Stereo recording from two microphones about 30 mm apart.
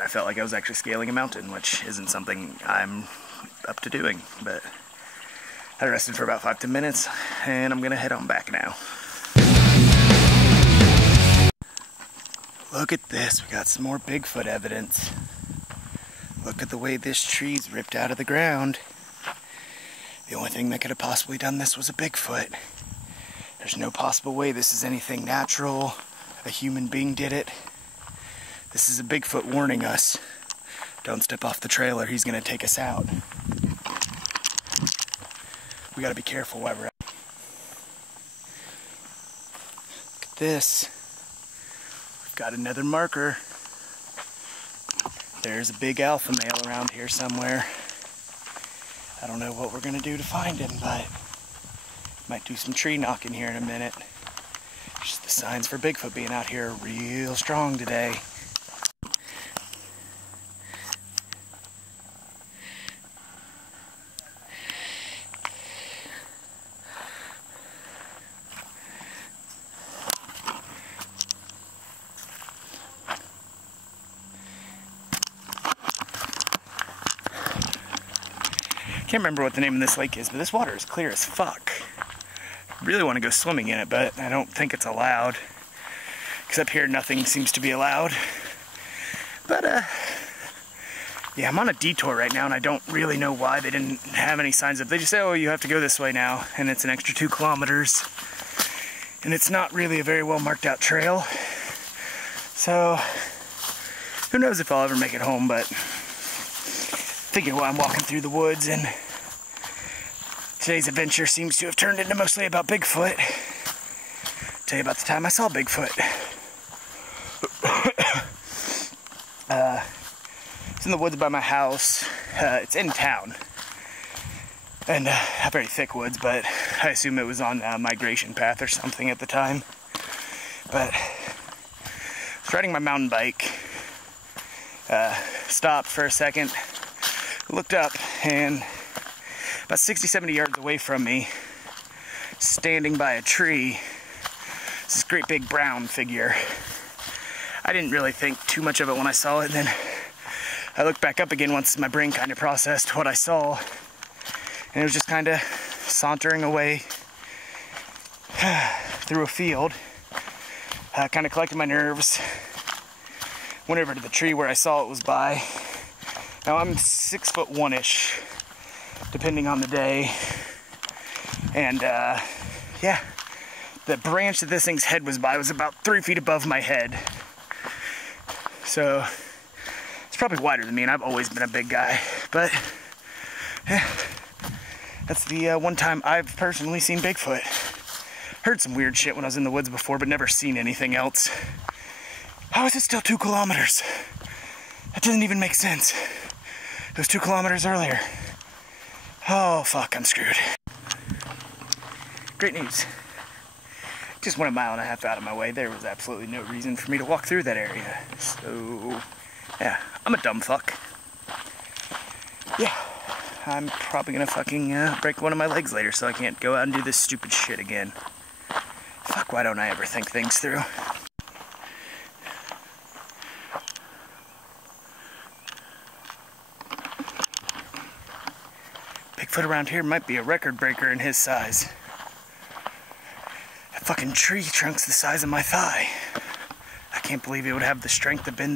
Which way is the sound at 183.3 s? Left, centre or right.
Centre.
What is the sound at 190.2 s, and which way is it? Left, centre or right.
Speech, centre.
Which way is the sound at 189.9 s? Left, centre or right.
Left.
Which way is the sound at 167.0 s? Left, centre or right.
Left.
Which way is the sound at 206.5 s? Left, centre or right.
Centre.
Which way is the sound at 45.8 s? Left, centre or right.
Centre.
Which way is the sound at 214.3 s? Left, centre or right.
Centre.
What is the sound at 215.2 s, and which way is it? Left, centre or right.
Speech, centre.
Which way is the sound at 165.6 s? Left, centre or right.
Left.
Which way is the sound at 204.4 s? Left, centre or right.
Left.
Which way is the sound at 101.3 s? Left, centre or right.
Centre.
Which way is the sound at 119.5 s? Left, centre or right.
Left.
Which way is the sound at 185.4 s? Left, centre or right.
Centre.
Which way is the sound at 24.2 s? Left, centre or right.
Centre.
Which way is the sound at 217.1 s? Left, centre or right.
Centre.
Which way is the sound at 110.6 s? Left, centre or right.
Centre.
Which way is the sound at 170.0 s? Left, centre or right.
Centre.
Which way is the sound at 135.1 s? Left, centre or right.
Left.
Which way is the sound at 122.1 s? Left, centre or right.
Left.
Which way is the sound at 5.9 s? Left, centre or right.
Left.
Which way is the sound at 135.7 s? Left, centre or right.
Left.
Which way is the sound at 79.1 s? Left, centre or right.
Centre.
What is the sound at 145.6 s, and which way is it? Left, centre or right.
Speech, left.